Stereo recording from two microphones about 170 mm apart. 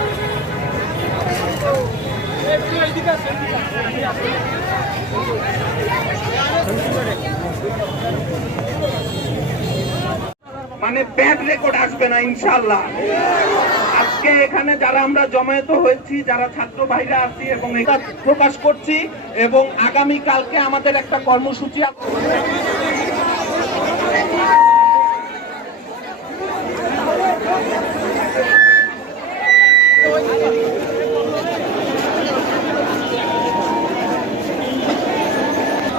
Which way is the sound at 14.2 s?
50° left (ahead or behind).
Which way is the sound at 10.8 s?
50° left (ahead or behind).